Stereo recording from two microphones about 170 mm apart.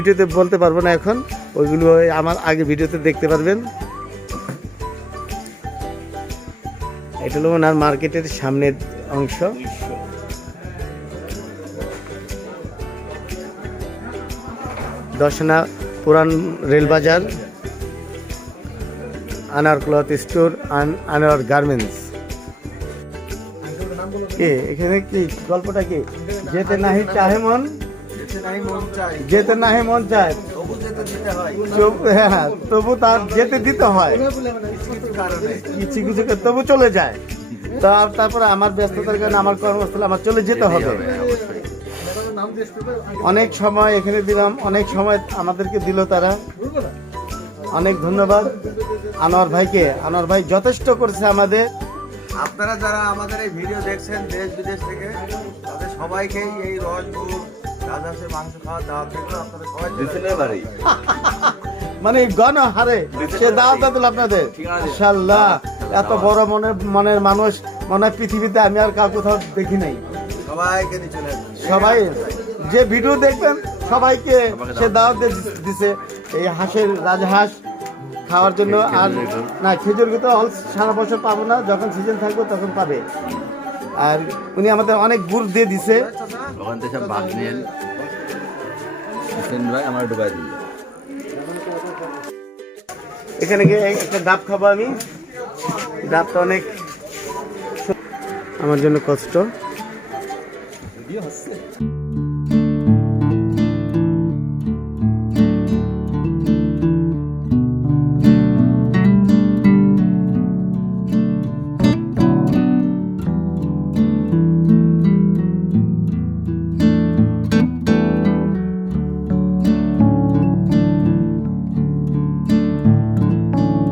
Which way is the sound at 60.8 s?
30° right (ahead or behind).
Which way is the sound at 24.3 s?
20° right (ahead or behind).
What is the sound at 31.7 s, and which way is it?
Speech, 20° right (ahead or behind).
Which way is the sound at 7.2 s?
Centre (ahead or behind).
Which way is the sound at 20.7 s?
15° right (ahead or behind).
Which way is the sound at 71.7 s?
20° right (ahead or behind).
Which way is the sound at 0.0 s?
15° right (ahead or behind).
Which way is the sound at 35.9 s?
15° right (ahead or behind).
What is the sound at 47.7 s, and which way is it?
A man's voice, 25° right (ahead or behind).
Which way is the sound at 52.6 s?
20° left (ahead or behind).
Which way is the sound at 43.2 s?
25° right (ahead or behind).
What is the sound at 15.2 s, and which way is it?
Speech, centre (ahead or behind).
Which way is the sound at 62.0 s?
30° right (ahead or behind).